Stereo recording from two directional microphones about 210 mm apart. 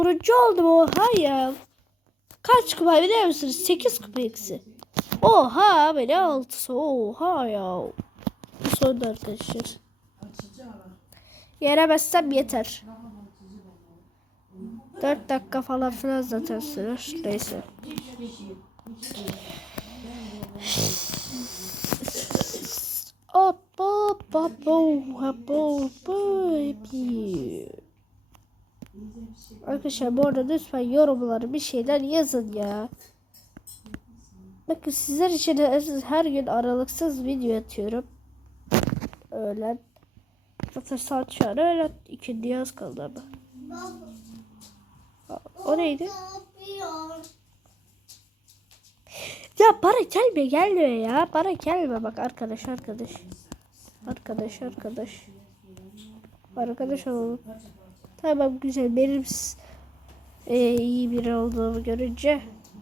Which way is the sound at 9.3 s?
15° left (ahead or behind).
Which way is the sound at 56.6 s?
10° right (ahead or behind).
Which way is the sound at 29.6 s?
5° left (ahead or behind).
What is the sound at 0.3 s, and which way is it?
A woman's voice, 15° left (ahead or behind).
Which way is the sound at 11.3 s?
10° left (ahead or behind).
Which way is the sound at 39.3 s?
10° left (ahead or behind).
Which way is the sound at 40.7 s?
5° right (ahead or behind).